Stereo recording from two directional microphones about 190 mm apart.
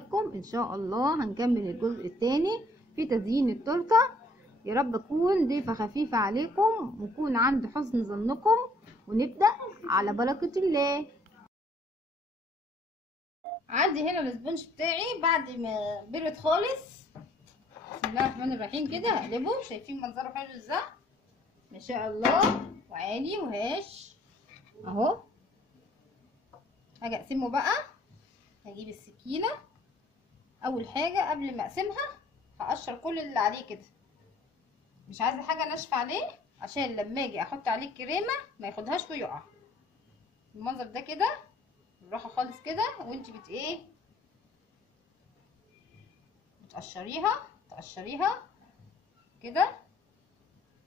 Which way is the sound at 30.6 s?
20° right (ahead or behind).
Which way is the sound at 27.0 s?
25° right (ahead or behind).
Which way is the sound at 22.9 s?
35° right (ahead or behind).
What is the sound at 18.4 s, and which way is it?
A woman's voice, 25° right (ahead or behind).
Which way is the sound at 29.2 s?
25° right (ahead or behind).